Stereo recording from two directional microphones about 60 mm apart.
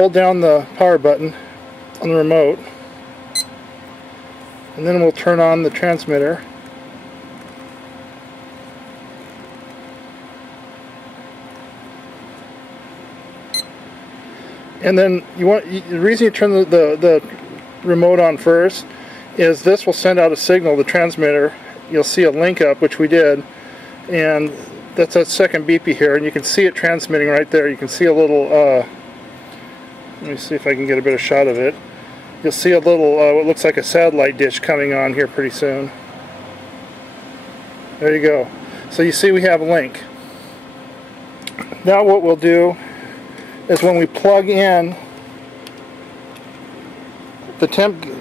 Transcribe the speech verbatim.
Hold down the power button on the remote, and then we'll turn on the transmitter. And then you want the reason you turn the, the, the remote on first is this will send out a signal, the transmitter. You'll see a link up, which we did, and that's that second beepy here, and you can see it transmitting right there. You can see a little, uh, let me see if I can get a better shot of it. You'll see a little, uh, what looks like a satellite dish coming on here pretty soon. There you go. So you see we have a link. Now what we'll do is when we plug in the temp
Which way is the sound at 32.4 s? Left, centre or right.
Centre.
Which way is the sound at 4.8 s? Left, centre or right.
Centre.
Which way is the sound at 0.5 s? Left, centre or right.
Centre.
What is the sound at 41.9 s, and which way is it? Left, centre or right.
Speech, left.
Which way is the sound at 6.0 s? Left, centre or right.
Centre.